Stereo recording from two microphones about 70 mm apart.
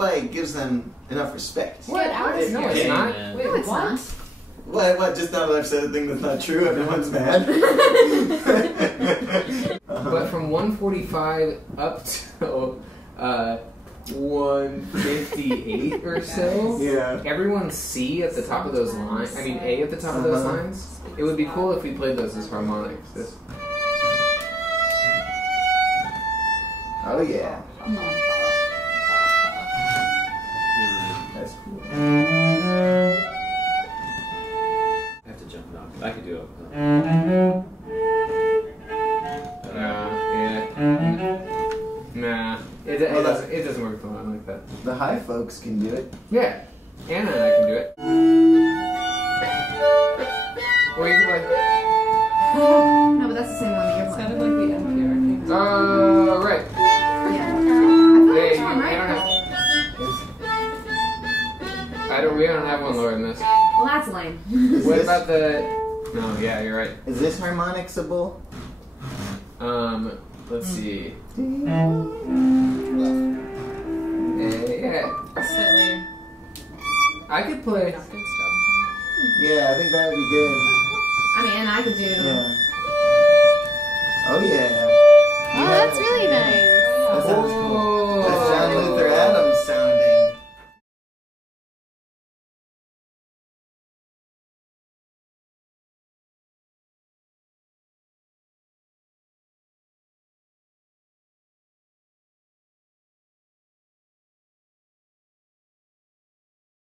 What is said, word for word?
Play gives them enough respect. What? What? It's no, it's not. Man. Wait, no, it's what? Not. What? What? Just now that I've said a thing that's not true, everyone's mad. But from one forty-five up to uh, one fifty-eight or so, yeah. Everyone's C at the top of those lines. I mean, A at the top uh-huh. of those lines. It would be cool if we played those as harmonics. This. Oh yeah. That's cool. I have to jump knock. I could do it. Uh, yeah. Nah. It, it, well, doesn't, it doesn't work like that. The high folks can do it. Yeah. Anna and I can do it. Or you can like. No, but that's the same one that you're playing. Sounded like the N P R thing. Uh, right. Yeah. I feel like it's on, right? I don't. We don't have one lower than this. Well, that's lame. What this? About the? No, yeah, you're right. Is this harmonicsable? Um, let's see. Uh, yeah. Slightly. I could play. Yeah, I think that would be good. I mean, I could do. Yeah. Oh yeah. Oh, yeah. That's really nice. That sounds cool. That's John Luther Adams sounding.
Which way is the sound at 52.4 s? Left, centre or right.
Centre.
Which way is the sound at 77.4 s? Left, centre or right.
Centre.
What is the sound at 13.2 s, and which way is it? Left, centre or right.
Speech, centre.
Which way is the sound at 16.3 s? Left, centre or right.
Centre.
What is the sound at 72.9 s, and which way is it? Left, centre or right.
Music, centre.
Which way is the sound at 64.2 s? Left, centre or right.
Centre.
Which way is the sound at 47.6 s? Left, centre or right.
Centre.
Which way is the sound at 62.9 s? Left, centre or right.
Centre.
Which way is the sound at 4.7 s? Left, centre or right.
Right.